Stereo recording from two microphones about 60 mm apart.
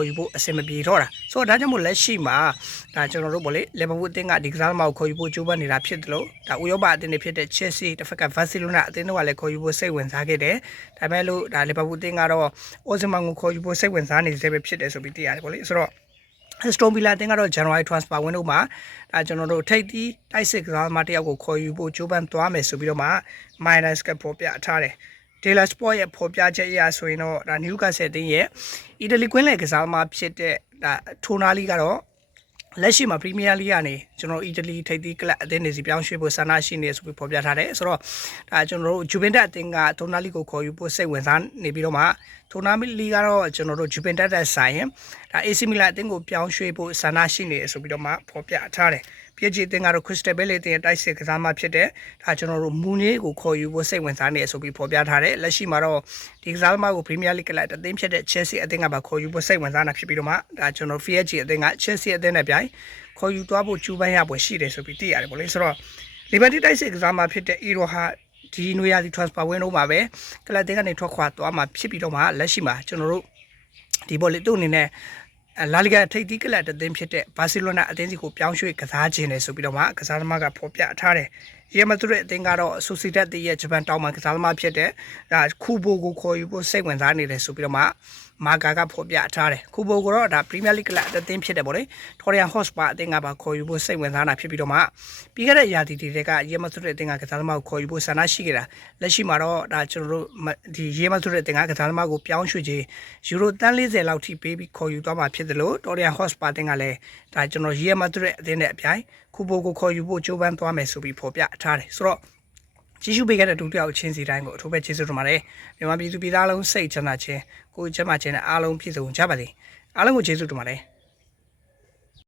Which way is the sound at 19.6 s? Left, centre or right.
Right.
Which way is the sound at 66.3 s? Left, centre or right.
Right.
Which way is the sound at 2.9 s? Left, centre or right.
Right.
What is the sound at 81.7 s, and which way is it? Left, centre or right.
Speech, right.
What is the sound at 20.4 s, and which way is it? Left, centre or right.
Speech, right.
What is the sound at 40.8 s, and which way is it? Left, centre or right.
Speech, right.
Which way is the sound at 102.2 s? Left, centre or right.
Right.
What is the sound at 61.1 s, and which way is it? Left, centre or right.
A man's voice, right.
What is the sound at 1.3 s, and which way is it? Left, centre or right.
Speech, right.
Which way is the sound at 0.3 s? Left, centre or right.
Right.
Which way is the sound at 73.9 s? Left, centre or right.
Right.